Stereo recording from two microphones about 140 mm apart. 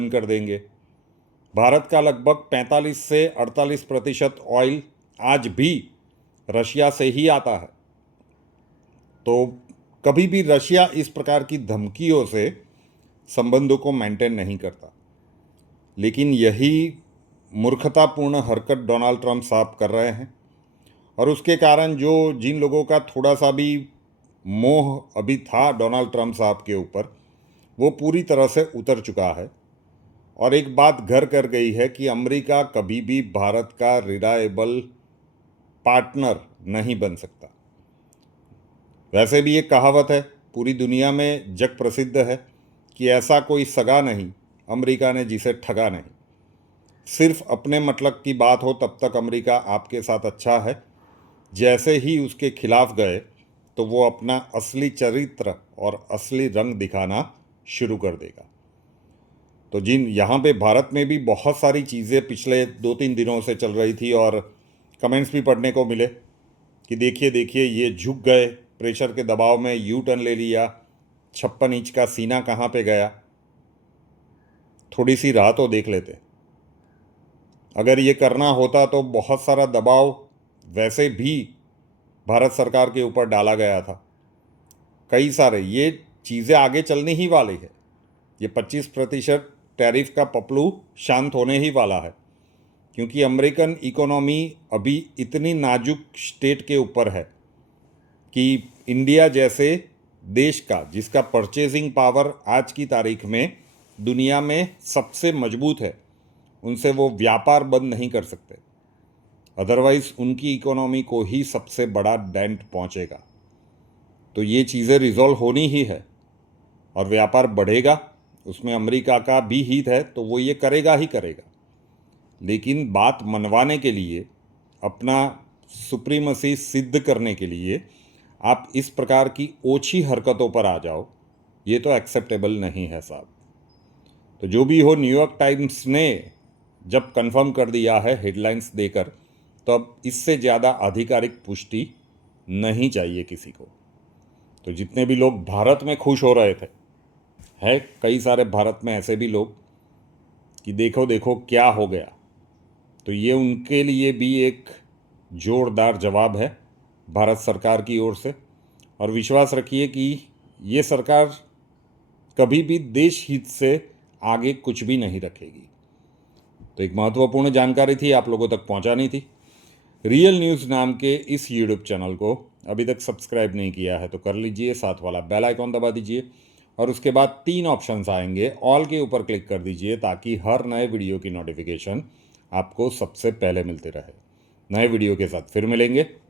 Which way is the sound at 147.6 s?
45° right (ahead or behind).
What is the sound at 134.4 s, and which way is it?
Speech, 50° right (ahead or behind).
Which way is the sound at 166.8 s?
50° right (ahead or behind).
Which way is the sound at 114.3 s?
50° right (ahead or behind).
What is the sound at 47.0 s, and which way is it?
Speech, 60° right (ahead or behind).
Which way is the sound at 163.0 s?
50° right (ahead or behind).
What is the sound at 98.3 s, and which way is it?
A man's voice, 60° right (ahead or behind).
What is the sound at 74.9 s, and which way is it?
Speech, 55° right (ahead or behind).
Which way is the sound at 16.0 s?
60° right (ahead or behind).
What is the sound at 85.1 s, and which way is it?
Speech, 60° right (ahead or behind).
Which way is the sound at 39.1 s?
60° right (ahead or behind).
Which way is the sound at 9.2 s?
60° right (ahead or behind).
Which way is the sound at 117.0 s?
50° right (ahead or behind).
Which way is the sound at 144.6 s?
50° right (ahead or behind).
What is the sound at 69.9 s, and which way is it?
Speech, 60° right (ahead or behind).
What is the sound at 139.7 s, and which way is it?
Speech, 50° right (ahead or behind).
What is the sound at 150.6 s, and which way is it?
Speech, 50° right (ahead or behind).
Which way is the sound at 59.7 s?
60° right (ahead or behind).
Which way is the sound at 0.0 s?
60° right (ahead or behind).